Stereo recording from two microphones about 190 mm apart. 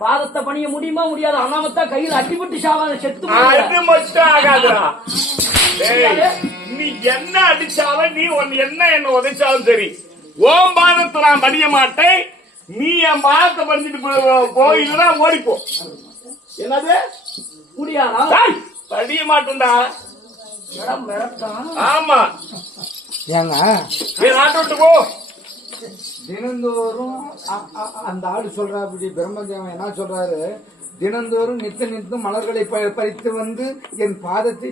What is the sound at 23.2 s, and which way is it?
Speech, 30° left (ahead or behind).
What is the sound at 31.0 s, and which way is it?
A man's voice, 15° left (ahead or behind).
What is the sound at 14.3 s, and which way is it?
Speech, 15° left (ahead or behind).